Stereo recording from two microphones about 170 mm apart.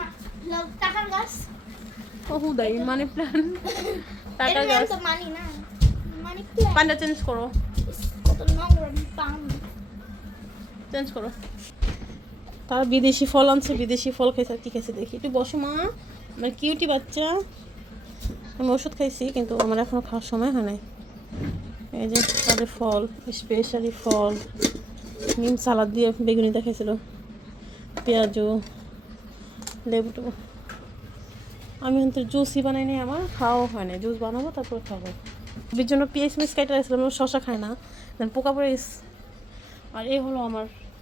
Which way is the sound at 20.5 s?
25° right (ahead or behind).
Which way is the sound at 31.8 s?
35° right (ahead or behind).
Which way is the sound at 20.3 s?
20° right (ahead or behind).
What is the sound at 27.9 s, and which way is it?
Speech, 30° right (ahead or behind).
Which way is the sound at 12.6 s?
25° right (ahead or behind).